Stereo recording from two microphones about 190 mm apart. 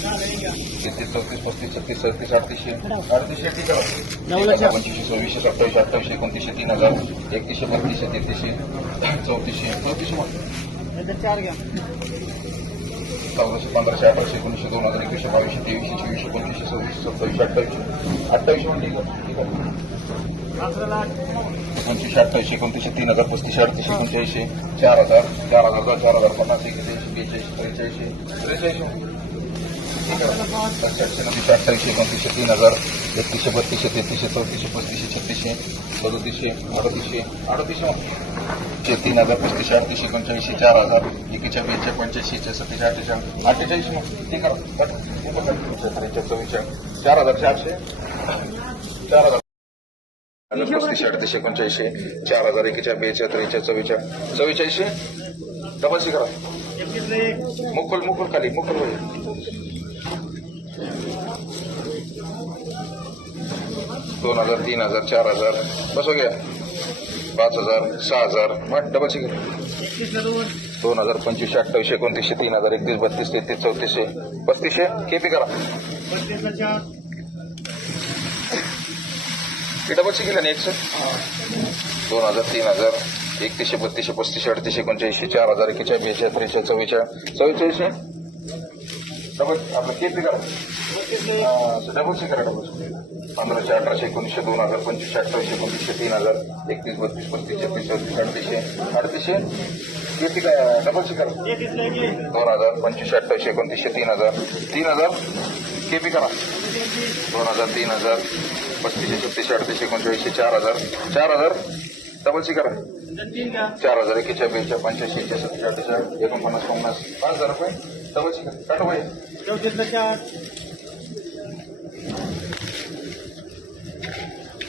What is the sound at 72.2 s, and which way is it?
Speech, 30° right (ahead or behind).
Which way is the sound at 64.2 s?
10° left (ahead or behind).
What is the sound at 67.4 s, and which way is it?
A man's voice, 5° left (ahead or behind).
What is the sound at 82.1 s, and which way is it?
A man's voice, centre (ahead or behind).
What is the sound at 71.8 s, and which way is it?
Speech, 15° right (ahead or behind).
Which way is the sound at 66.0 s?
10° left (ahead or behind).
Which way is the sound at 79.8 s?
Centre (ahead or behind).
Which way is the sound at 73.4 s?
15° right (ahead or behind).